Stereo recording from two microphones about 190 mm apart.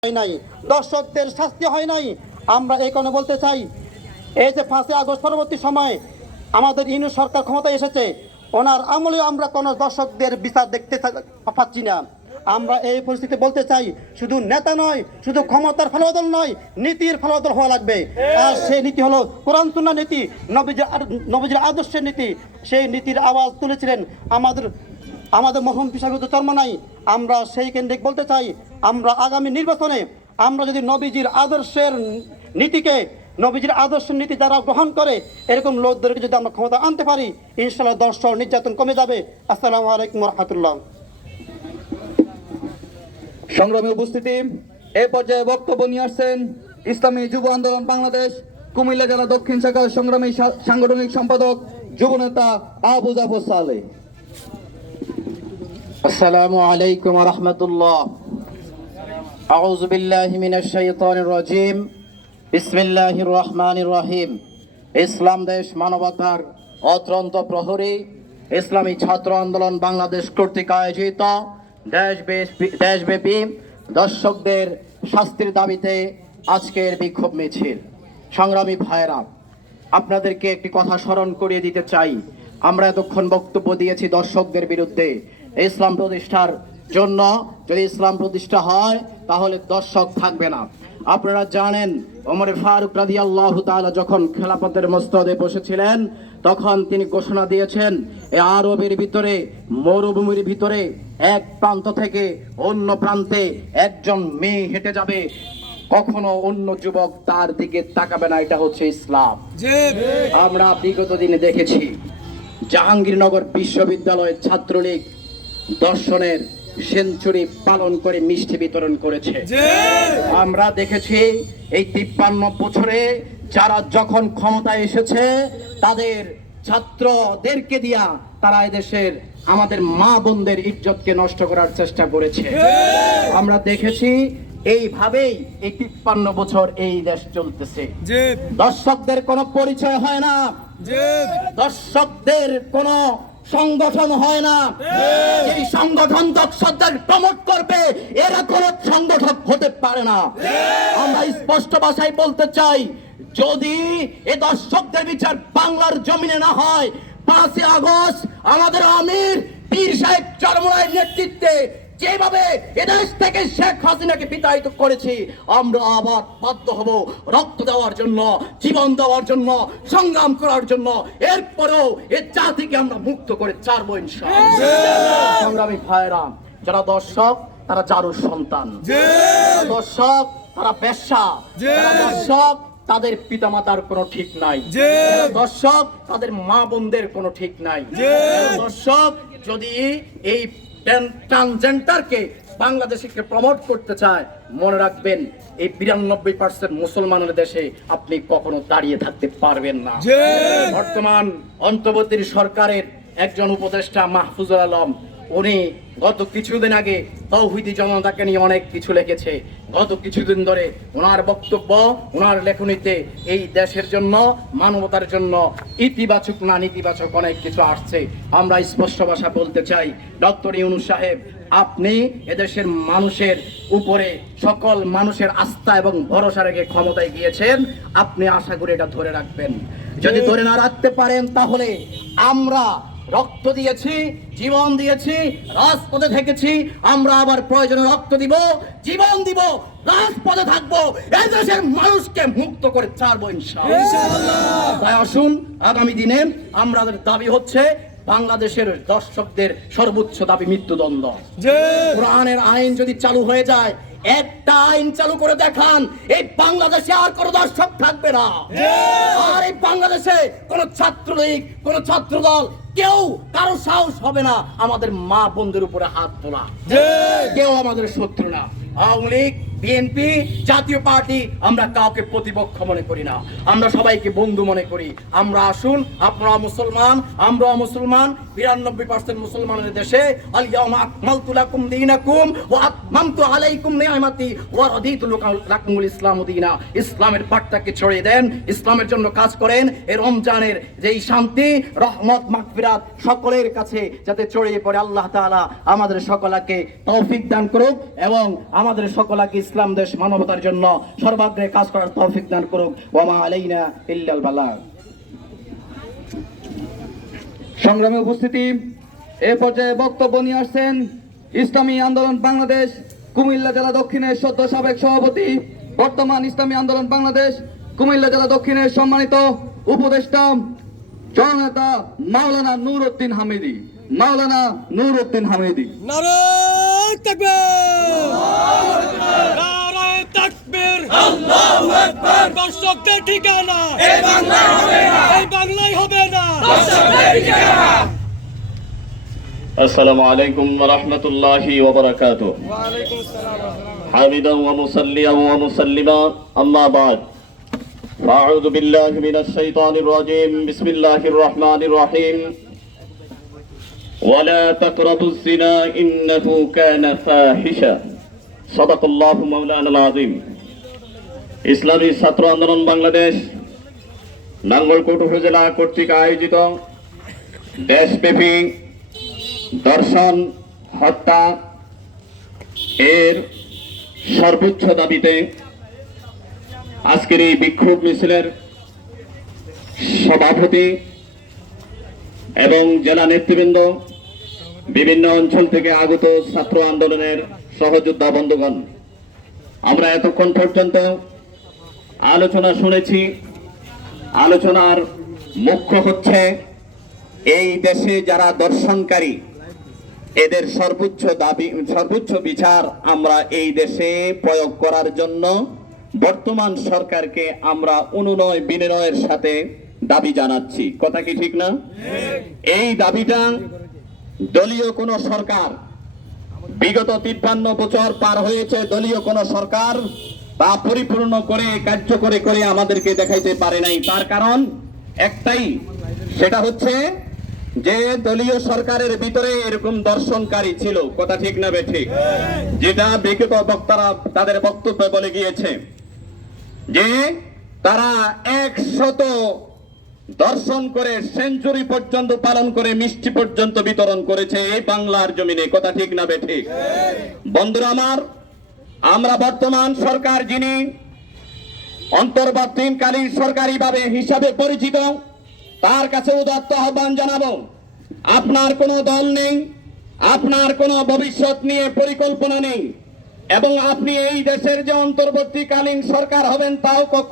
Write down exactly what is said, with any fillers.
হয় নাই, দর্শকদের শাস্তি হয় নাই। আমরা এই কারণে বলতে চাই, এই যে পাঁচই আগস্ট পরবর্তী সময় আমাদের ইউনিট সরকার ক্ষমতায় এসেছে, ওনার আমলে আমরা কোনো দর্শকদের বিচার দেখতে পাচ্ছি না। আমরা এই পরিস্থিতি বলতে চাই, শুধু নেতা নয়, শুধু ক্ষমতার ফলবদল নয়, নীতির ফলবদল হওয়া লাগবে। আর সেই নীতি হলো কোরআন সুন্নাহ নীতি, নবীজির নবীজির আদর্শের নীতি। সেই নীতির আওয়াজ তুলেছিলেন আমাদের আমাদের মরহুম পিসাবিত চরমনাই। আমরা সেই কেন্দ্রিক বলতে চাই, আমরা আগামী নির্বাচনে আমরা যদি নবীজির আদর্শের নীতিকে নবীজির আদর্শের নীতি যারা গ্রহণ করে এরকম লোকদেরকে যদি আমরা ক্ষমতা আনতে পারি, ইনশাআল্লাহ দর্শক নির্যাতন কমে যাবে। আসসালামু আলাইকুম ওয়া রাহমাতুল্লাহ। সংগ্রামী উপস্থিতি, এ পর্যায়ে বক্তব্য নিয়ে আসছেন ইসলামী যুব আন্দোলন বাংলাদেশ কুমিল্লা জেলা দক্ষিণ শাখার সংগ্রামী সাংগঠনিক সম্পাদক যুবনেতা আবু জাফর সালেহ। আসসালামু আলাইকুম ওয়া রাহমাতুল্লাহ। আউযু বিল্লাহি মিনাশ শাইতানির রাজীম। বিসমিল্লাহির রহমানির রহিম। ইসলাম দেশ মানবতার অত্যন্ত প্রহরী ইসলামী ছাত্র আন্দোলন বাংলাদেশ কর্তৃক আয়োজিত দেশব্যাপী দর্শকদের শাস্তির দাবিতে আজকের বিক্ষোভ মিছিল। সংগ্রামী ভাইয়েরা, আপনাদেরকে একটি কথা স্মরণ করিয়ে দিতে চাই। আমরা এতক্ষণ বক্তব্য দিয়েছি দর্শকদের বিরুদ্ধে। ইসলাম প্রতিষ্ঠার জন্য যদি ইসলাম প্রতিষ্ঠা হয় তাহলে দর্শক থাকবে না। আপনারা জানেন ওমর ফারুক রাদিয়াল্লাহু তাআলা যখন খেলাফতের মস্তদে বসেছিলেন তখন তিনি ঘোষণা দিয়েছেন, এই আরবের ভিতরে মরুভূমির ভিতরে এক প্রান্ত থেকে অন্য প্রান্তে একজন মেয়ে হেঁটে যাবে, কখনো অন্য যুবক তার দিকে তাকাবে না। এটা হচ্ছে ইসলাম। আমরা বিগত দিনে দেখেছি জাহাঙ্গীরনগর বিশ্ববিদ্যালয়ের ছাত্রলীগ দর্শনের সেঞ্চুরি পালন করে মিষ্টি বিতরণ করেছে। আমরা দেখেছি এই তিপ্পান্ন বছরে যারা যখন ক্ষমতায় এসেছে তাদের ছাত্রদেরকে দিয়া তারা এদেশের আমাদের মা বোনদের ইজ্জতকে নষ্ট করার চেষ্টা করেছে। আমরা দেখেছি এইভাবেই এই তিপ্পান্ন বছর এই দেশ চলতেছে। দর্শকদের কোনো পরিচয় হয় না, দর্শকদের কোনো সংগঠন হয় না। এই সংগঠন দর্শকদের প্রমোট করবে এরা কোন সংগঠন হতে পারে না। আমরা স্পষ্ট ভাষায় বলতে চাই, যদি এই দর্শকদের বিচার বাংলার জমিনে না হয়, পাঁচই আগস্ট আমাদের আমির পীর সাহেব চরমনাইয়ের নেতৃত্বে যেভাবে এদেশ থেকে শেখ হাসিনাকে বিতাড়িত করেছি, আমরা আবার বাধ্য হব রক্ত দেওয়ার জন্য, জীবন দেওয়ার জন্য, সংগ্রাম করার জন্য। এরপরেও এই জাতিকে আমরা মুক্ত করে ছাড়বো ইনশাআল্লাহ। সংগ্রামী ভাইরা, যারা দর্শক তারা জারুর সন্তান, দর্শক তারা পেশা, দর্শক তাদের পিতামাতার কোনো ঠিক নাই, দর্শক তাদের মা বোনদের কোনো ঠিক নাই। দর্শক যদি এই ট্রান্সজেন্ডারকে বাংলাদেশকে প্রমোট করতে চায়, মনে রাখবেন এই বিরানব্বই পার্সেন্ট মুসলমানের দেশে আপনি কখনো দাঁড়িয়ে থাকতে পারবেন না। বর্তমান অন্তর্বর্তী সরকারের একজন উপদেষ্টা মাহফুজুল আলম, উনি গত কিছুদিন আগে তাওহীদি জনতাকে নিয়ে অনেক কিছু লিখেছে। গত কিছুদিন ধরে ওনার বক্তব্য, ওনার লেখনীতে এই দেশের জন্য, মানবতার জন্য ইতিবাচক না নেতিবাচক অনেক কিছু আসছে। আমরা স্পষ্ট ভাষা বলতে চাই, ডক্টর ইউনূস সাহেব, আপনি এদেশের মানুষের উপরে সকল মানুষের আস্থা এবং ভরসা রেখে ক্ষমতায় গিয়েছেন। আপনি আশা করি এটা ধরে রাখবেন। যদি ধরে না রাখতে পারেন তাহলে আমরা রক্ত দিয়েছি, জীবন দিয়েছি, রাজপথে থেকেছি, আমরা আবার প্রয়োজনে রক্ত দিব, জীবন দিব, রাজপথে থাকবো, এই দেশের মানুষকে মুক্ত করে ছাড়বো। ইনশাআল্লাহ। তাই আসুন আগামী দিনে আমাদের দাবি হচ্ছে বাংলাদেশের দর্শকদের সর্বোচ্চ দাবি মৃত্যুদণ্ড। কোরআনের আইন যদি চালু হয়ে যায়, একটা আইন চালু করে দেখান, এই বাংলাদেশে আর কোনো দর্শক থাকবে না। আর এই বাংলাদেশে কোনো ছাত্রলীগ, কোনো ছাত্রদল, কেউ কারো সাহস হবে না আমাদের মা বোনদের উপরে হাত তোলা। কেউ আমাদের শত্রু না। আওয়ামী লীগ, বিএনপি, জাতীয় পার্টি, আমরা কাউকে প্রতিপক্ষ মনে করি না, আমরা সবাইকে বন্ধু মনে করি। আমরা আসুন, আপনারা মুসলমান, আমরাও মুসলমান, বিরানব্বই পার্সেন্ট মুসলমানের দেশে আল ইয়াউমা আকমালতু লাকুম দীনাকুম ওয়া আতমামতু আলাইকুম নি'মাতি ওয়া রাদিতু লাকুমুল ইসলামু দীনা। ইসলামের বার্তাকে ছড়িয়ে দেন, ইসলামের জন্য কাজ করেন। এই রমজানের যেই শান্তি, রহমত, মাগফিরাত সকলের কাছে যাতে ছড়িয়ে পড়ে, আল্লাহ তাআলা আমাদের সকলকে তৌফিক দান করুক এবং আমাদের সকলকে ইসলাম দেশ মানবতার জন্য সর্বাগ্রে কাজ করার তৌফিক দান করুক। ওয়া মা আলাইনা ইল্লাল বালাগ। সংগ্রামে উপস্থিতি, এ পর্যায়ে বক্তব্য নিয়ে আসছেন ইসলামী আন্দোলন বাংলাদেশ কুমিল্লা জেলা দক্ষিণের সদ্য সাবেক সভাপতি, বর্তমান ইসলামী আন্দোলন বাংলাদেশ কুমিল্লা জেলা দক্ষিণের সম্মানিত উপদেষ্টা জননেতা মাওলানা নূর উদ্দিন হামিদি। মাওলানা নূর উদ্দিন হামিদি। নারায়ে তাকবীর, নারায়ে তাকবীর, আল্লাহু আকবার। দর্শকদের ঠিকানা এই বাংলায় হবে না, এই বাংলায় হবে না, দর্শকদের ঠিকানা। আসসালামু আলাইকুম ওয়া রাহমাতুল্লাহি ওয়া বারাকাতুহু। ওয়া আলাইকুম আসসালাম ওয়া রাহমাতুল্লাহ। হামিদান ওয়া মুসাল্লিয়ান ওয়া মুসাল্লিমান, আম্মা বা'দ। আউযু বিল্লাহি মিনাশ শাইতানির রাজীম। বিসমিল্লাহির রহমানির রহিম। ولا تقربوا الزنا إنه كان فاحشة صدق الله مولانا العظيم। ইসলামী ছাত্র আন্দোলন বাংলাদেশ নাঙ্গলকোট উপজেলা কর্তৃক আয়োজিত দেশব্যাপী দর্শন হত্যা এর সর্বোচ্চ দাবিতে আজকের এই বিক্ষোভ মিছিলের সভাপতি এবং জেলা নেতৃবৃন্দ, বিভিন্ন অঞ্চল থেকে আগত ছাত্র আন্দোলনের সহযোদ্ধা বন্ধুগণ, আমরা এতক্ষণ পর্যন্ত আলোচনা শুনেছি। আলোচনার মুখ্য হচ্ছে এই দেশে যারা দর্শনকারী, এদের সর্বোচ্চ দাবি, সর্বোচ্চ বিচার আমরা এই দেশে প্রয়োগ করার জন্য বর্তমান সরকারকে আমরা অনুনয় বিনয়ের সাথে দাবি জানাচ্ছি। কথা কি ঠিক না? এই দাবিটা দলীয় কোন সরকার, বিগত তিপ্পান্ন বছর পার হয়েছে, দলীয় কোন সরকার তা পরিপূর্ণ করে কার্যকরী করে আমাদেরকে দেখাইতে পারে নাই। তার কারণ একটাই, সেটা হচ্ছে যে দলীয় সরকারের ভিতরে এরকম দর্শনকারী ছিল। কথা ঠিক না বেঠিক? যেটা বিগত বক্তারা তাদের বক্তব্যে বলে গিয়েছে যে তারা একশত দর্শন করে সেঞ্চুরি পর্যন্ত পালন করে মিষ্টি পর্যন্ত বিতরণ করেছে এই বাংলার জমিনে। কথা ঠিক না বেঠিক? বন্ধুরা আমার, আমরা বর্তমান সরকার যিনি অন্তর্বর্তীকালীন সরকারিভাবে হিসাবে পরিচিত, তার কাছে উদাত্ত আহ্বান জানাবো, আপনার কোনো দল নেই, আপনার কোনো ভবিষ্যৎ নিয়ে পরিকল্পনা নেই এবং আপনি এই দেশের যে অন্তর্বর্তীকালীন সরকার হবেন তাও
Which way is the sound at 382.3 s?
55° right (ahead or behind).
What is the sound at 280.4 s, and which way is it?
A man's voice, 30° right (ahead or behind).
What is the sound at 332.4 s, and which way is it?
Speech, 50° left (ahead or behind).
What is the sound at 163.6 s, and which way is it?
A man's voice, 55° right (ahead or behind).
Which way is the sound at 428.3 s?
35° right (ahead or behind).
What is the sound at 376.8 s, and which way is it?
A man's voice, 50° right (ahead or behind).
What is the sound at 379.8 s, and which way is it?
Speech, 55° right (ahead or behind).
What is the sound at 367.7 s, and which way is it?
A man's voice, 50° right (ahead or behind).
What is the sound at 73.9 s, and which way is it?
A man's voice, 25° right (ahead or behind).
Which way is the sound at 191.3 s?
55° right (ahead or behind).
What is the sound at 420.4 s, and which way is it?
Speech, 45° right (ahead or behind).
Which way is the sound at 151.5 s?
60° right (ahead or behind).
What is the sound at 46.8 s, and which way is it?
A man's voice, 55° right (ahead or behind).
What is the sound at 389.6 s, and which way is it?
A man's voice, 50° right (ahead or behind).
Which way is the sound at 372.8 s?
50° right (ahead or behind).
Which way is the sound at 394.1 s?
50° right (ahead or behind).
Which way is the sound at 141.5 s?
40° right (ahead or behind).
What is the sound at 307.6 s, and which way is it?
A man's voice, 55° right (ahead or behind).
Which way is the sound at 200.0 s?
60° left (ahead or behind).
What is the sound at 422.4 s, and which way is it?
A man's voice, 55° right (ahead or behind).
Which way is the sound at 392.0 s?
45° right (ahead or behind).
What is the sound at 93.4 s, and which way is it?
A man's voice, 35° right (ahead or behind).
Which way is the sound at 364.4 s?
45° right (ahead or behind).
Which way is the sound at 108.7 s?
35° right (ahead or behind).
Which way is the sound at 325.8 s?
35° left (ahead or behind).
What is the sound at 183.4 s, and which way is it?
Speech, 45° right (ahead or behind).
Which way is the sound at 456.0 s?
60° right (ahead or behind).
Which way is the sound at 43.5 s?
55° right (ahead or behind).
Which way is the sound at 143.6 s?
50° right (ahead or behind).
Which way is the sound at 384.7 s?
55° right (ahead or behind).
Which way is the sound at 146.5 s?
55° right (ahead or behind).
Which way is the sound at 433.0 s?
35° right (ahead or behind).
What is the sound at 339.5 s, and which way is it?
A man's voice, 45° right (ahead or behind).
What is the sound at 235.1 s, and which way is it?
A man's voice, 55° right (ahead or behind).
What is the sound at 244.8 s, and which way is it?
A man's voice, 55° right (ahead or behind).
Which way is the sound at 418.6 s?
50° right (ahead or behind).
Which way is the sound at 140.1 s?
45° right (ahead or behind).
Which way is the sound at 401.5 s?
40° right (ahead or behind).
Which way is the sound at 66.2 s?
50° right (ahead or behind).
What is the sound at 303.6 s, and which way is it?
A man's voice, 40° right (ahead or behind).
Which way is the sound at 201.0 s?
55° right (ahead or behind).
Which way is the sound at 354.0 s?
55° right (ahead or behind).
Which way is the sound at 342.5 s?
45° left (ahead or behind).